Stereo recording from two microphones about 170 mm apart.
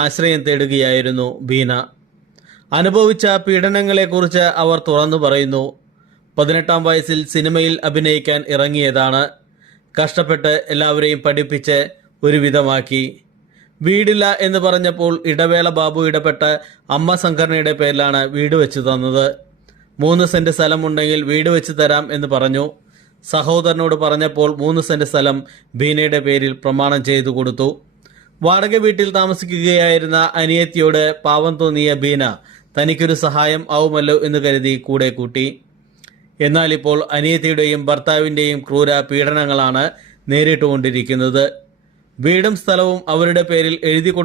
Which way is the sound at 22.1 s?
35° right (ahead or behind).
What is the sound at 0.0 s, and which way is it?
Speech, 40° right (ahead or behind).